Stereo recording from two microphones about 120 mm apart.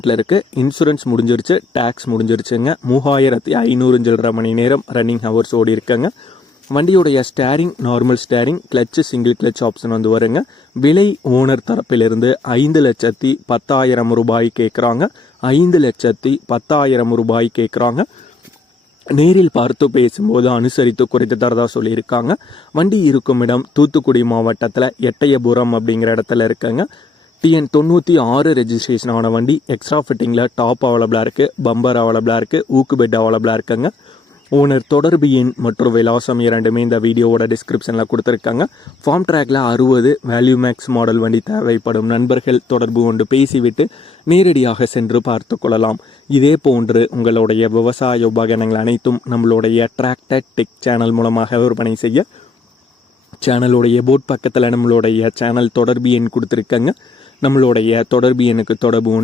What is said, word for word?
இருக்குது. இன்சூரன்ஸ் முடிஞ்சிருச்சு, டேக்ஸ் முடிஞ்சிருச்சுங்க. மூவாயிரத்தி ஐநூறு சில்லரை மணி நேரம் ரன்னிங் ஹவர்ஸ் ஓடி இருக்காங்க. வண்டியுடைய steering normal steering, clutch single clutch option வந்து வருங்க. விலை ஓனர் தரப்பிலிருந்து ஐந்து லட்சத்தி பத்தாயிரம் ரூபாய் கேட்குறாங்க. ஐந்து லட்சத்தி பத்தாயிரம் ரூபாய் கேட்குறாங்க. நேரில் பார்த்து பேசும்போது அனுசரித்து குறைத்து தரதா சொல்லியிருக்காங்க. வண்டி இருக்கும் இடம் தூத்துக்குடி மாவட்டத்தில் எட்டயபுரம் அப்படிங்கிற இடத்துல இருக்குங்க. டிஎன் தொண்ணூற்றி ஆறு ரெஜிஸ்ட்ரேஷன் ஆன வண்டி. எக்ஸ்ட்ரா ஃபிட்டிங்கில் டாப் அவைலபிளாக இருக்குது, பம்பர் அவைலபிளாக இருக்குது, ஊக்கு பெட் அவைலபிளாக இருக்குங்க. ஓனர் தொடர்பு எண் மற்றும் விலாசம் இரண்டுமே இந்த வீடியோவோட டிஸ்கிரிப்ஷனில் கொடுத்துருக்காங்க. ஃபார்ம் ட்ராக்ல அறுபது வேல்யூ மேக்ஸ் மாடல் வண்டி தேவைப்படும் நண்பர்கள் தொடர்பு கொண்டு பேசிவிட்டு நேரடியாக சென்று பார்த்து கொள்ளலாம். இதே போன்று உங்களுடைய விவசாய உபகரணங்கள் அனைத்தும் நம்மளுடைய டிராக்டர் டெக் சேனல் மூலமாக விற்பனை செய்ய சேனலுடைய போர்ட் பக்கத்தில் நம்மளுடைய சேனல் தொடர்பு எண் கொடுத்துருக்காங்க. நம்மளுடைய தொடர்பு எண்ணுக்கு தொடர்பு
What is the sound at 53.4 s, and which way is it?
Speech, 55° left (ahead or behind).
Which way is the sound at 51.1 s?
30° left (ahead or behind).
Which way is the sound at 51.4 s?
45° left (ahead or behind).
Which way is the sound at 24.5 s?
40° left (ahead or behind).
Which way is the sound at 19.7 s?
50° left (ahead or behind).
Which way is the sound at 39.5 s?
40° left (ahead or behind).